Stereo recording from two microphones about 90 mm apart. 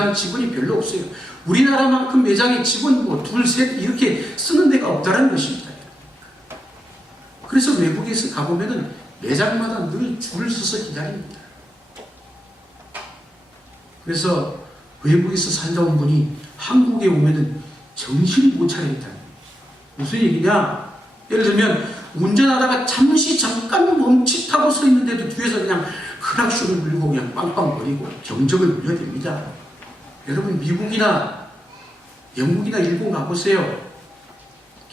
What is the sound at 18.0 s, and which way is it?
Speech, 5° left (ahead or behind).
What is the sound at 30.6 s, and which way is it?
Speech, centre (ahead or behind).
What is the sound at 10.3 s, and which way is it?
A man's voice, 5° left (ahead or behind).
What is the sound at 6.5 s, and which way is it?
Stir, 25° right (ahead or behind).